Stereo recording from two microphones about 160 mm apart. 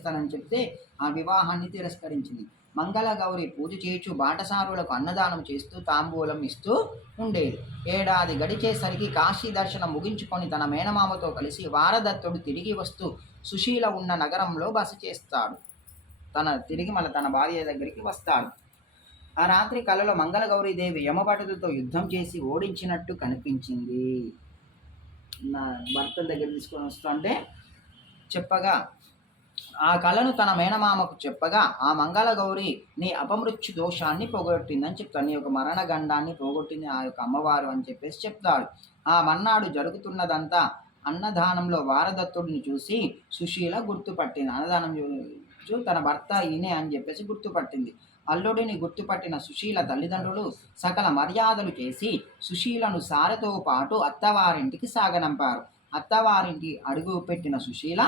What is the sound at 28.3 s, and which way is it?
Speech, 50° left (ahead or behind).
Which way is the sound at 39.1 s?
30° left (ahead or behind).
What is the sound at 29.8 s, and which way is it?
Speech, 35° left (ahead or behind).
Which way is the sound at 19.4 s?
50° left (ahead or behind).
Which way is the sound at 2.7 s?
30° left (ahead or behind).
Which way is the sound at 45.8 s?
35° left (ahead or behind).